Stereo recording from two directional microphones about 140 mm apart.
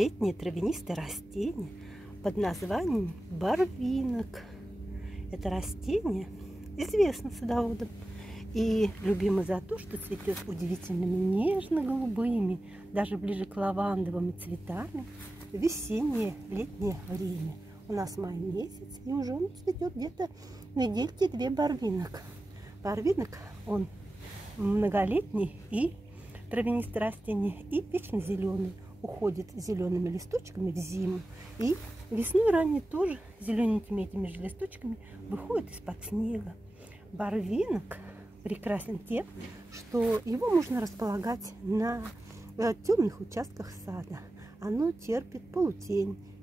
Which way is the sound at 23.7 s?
Centre (ahead or behind).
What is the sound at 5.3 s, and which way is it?
A woman's voice, centre (ahead or behind).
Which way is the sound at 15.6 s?
20° right (ahead or behind).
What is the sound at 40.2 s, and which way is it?
A woman's voice, 25° right (ahead or behind).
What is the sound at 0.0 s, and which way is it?
A woman's voice, centre (ahead or behind).